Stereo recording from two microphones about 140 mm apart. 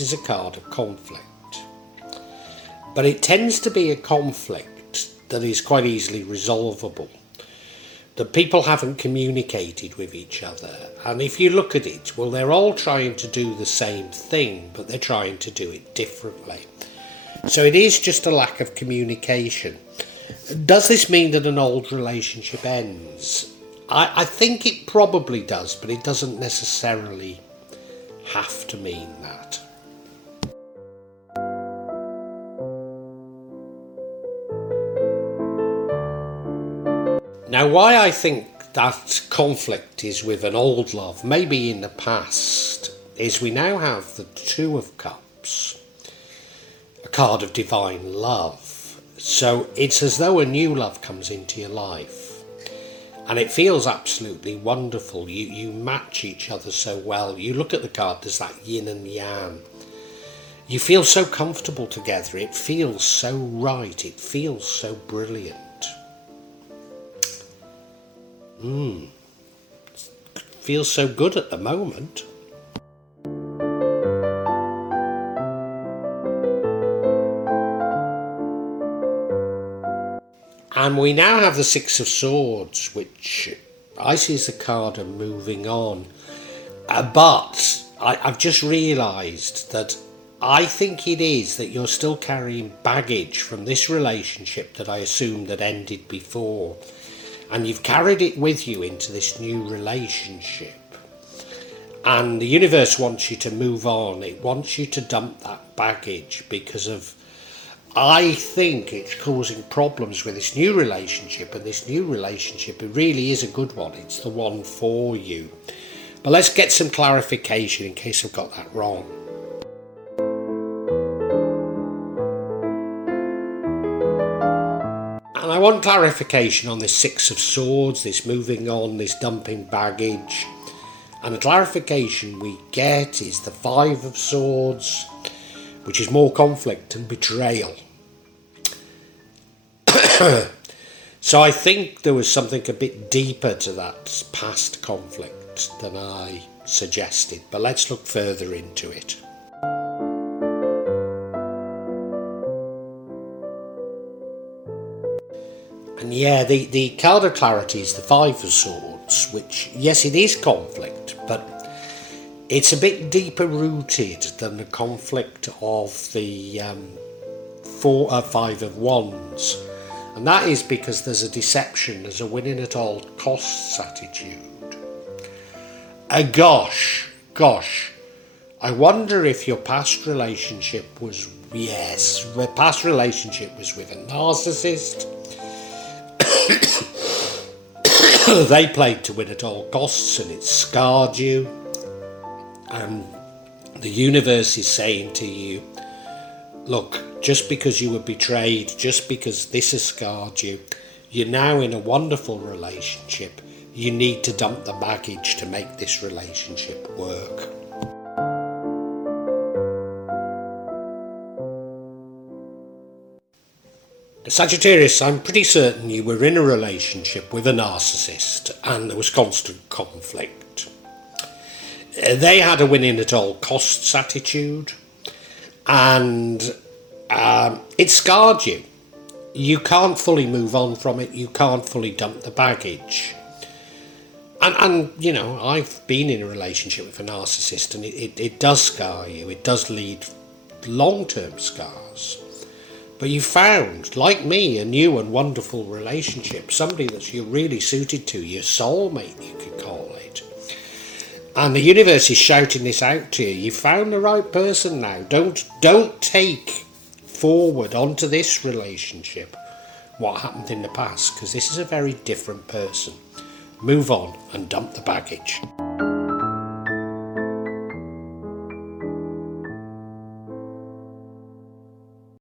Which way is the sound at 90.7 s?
45° left (ahead or behind).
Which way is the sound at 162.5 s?
45° left (ahead or behind).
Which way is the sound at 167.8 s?
45° left (ahead or behind).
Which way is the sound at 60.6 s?
45° left (ahead or behind).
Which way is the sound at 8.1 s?
50° left (ahead or behind).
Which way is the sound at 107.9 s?
55° left (ahead or behind).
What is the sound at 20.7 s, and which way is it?
Speech, 60° left (ahead or behind).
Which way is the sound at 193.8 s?
45° left (ahead or behind).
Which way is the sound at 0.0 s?
45° left (ahead or behind).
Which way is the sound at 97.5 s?
45° left (ahead or behind).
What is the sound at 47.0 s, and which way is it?
Speech, 45° left (ahead or behind).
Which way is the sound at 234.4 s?
45° left (ahead or behind).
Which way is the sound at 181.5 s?
40° left (ahead or behind).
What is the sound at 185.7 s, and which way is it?
Music, 40° left (ahead or behind).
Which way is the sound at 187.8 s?
40° left (ahead or behind).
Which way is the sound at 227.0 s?
55° left (ahead or behind).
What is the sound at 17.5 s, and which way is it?
Speech, 60° left (ahead or behind).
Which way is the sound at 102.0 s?
45° left (ahead or behind).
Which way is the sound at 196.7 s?
45° left (ahead or behind).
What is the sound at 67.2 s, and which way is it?
Music, 45° left (ahead or behind).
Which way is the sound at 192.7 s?
45° left (ahead or behind).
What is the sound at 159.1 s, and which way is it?
Speech, 65° left (ahead or behind).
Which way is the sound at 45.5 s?
40° left (ahead or behind).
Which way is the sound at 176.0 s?
40° left (ahead or behind).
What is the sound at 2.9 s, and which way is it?
Speech, 45° left (ahead or behind).